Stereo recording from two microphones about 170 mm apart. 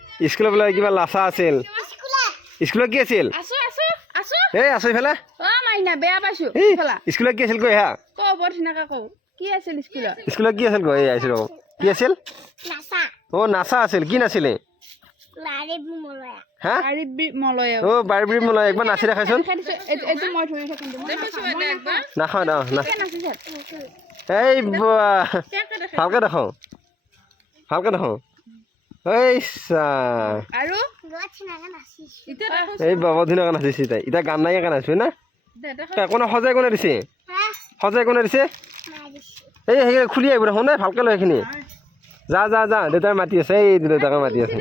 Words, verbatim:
স্কুলত বোলে কিবা লাচা আছিল স্কুলত কি আছিল এই আছো ইফালে স্কুলত কি আছিল কৈ হা কি আছিল স্কুলত স্কুলত কি আছিল কৈ আহিছিল কি আছিল অ নাচা আছিল কি নাছিলে হা অ বাৰবি মলয় একবাৰ নাচি দেখাইছোন নাখাওঁ না এই ভালকে দেখাওঁ ভালকে দেখাওঁ এই বাবা ধুনীয়াকে নাচিছে তাই এতিয়া গান নাই নাচিবি না কোনে সজাই কোনে দিছে সজাই কোনে দিছে এই সেইখিনি খুলি আহিব দেখোন ভালকে লৈ সেইখিনি যা যা যা দেউতাই মাতি আছে এই দেউতাকে মাতি আছে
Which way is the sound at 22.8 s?
75° right (ahead or behind).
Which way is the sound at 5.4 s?
80° right.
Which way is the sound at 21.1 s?
80° right.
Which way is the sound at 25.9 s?
5° right (ahead or behind).